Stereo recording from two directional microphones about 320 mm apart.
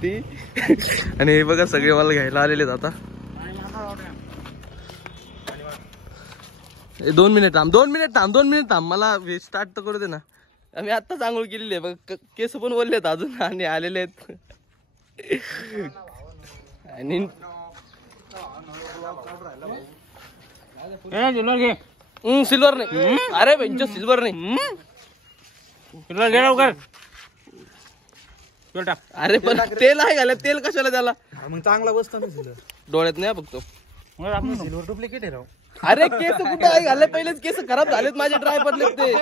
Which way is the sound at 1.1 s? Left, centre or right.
Centre.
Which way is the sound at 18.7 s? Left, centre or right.
Centre.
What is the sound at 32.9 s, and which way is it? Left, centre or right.
A woman's voice, centre.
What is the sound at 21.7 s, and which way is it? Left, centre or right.
Speech, centre.